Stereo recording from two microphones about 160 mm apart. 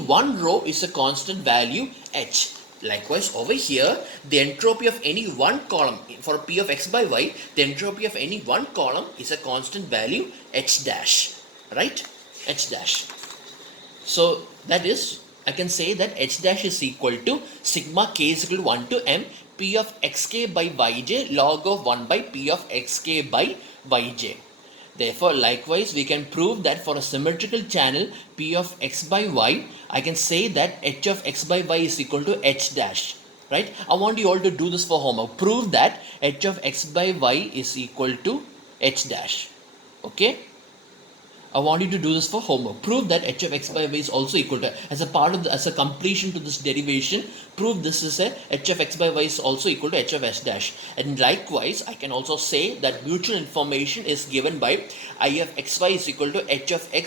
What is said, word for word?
one row is a constant value H. Likewise, over here, the entropy of any one column, for P of X by Y, the entropy of any one column is a constant value H dash, right? H dash. So that is, I can say that H dash is equal to sigma k is equal to one to M P of xk by yj log of one by P of xk by yj. Therefore, likewise, we can prove that for a symmetrical channel P of X by Y, I can say that H of X by Y is equal to H dash, right? I want you all to do this for homework. Prove that H of X by Y is equal to H dash, okay? I want you to do this for homework. Prove that H of X by Y is also equal to, as a part of the, as a completion to this derivation, prove this is a H of X by Y is also equal to H of S dash. And likewise, I can also say that mutual information is given by I of Xy is equal to H of X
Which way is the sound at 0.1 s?
35° right (ahead or behind).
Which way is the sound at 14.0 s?
40° right (ahead or behind).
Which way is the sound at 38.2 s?
35° right (ahead or behind).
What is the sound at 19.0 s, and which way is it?
Speech, 45° right (ahead or behind).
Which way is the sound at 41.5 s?
35° right (ahead or behind).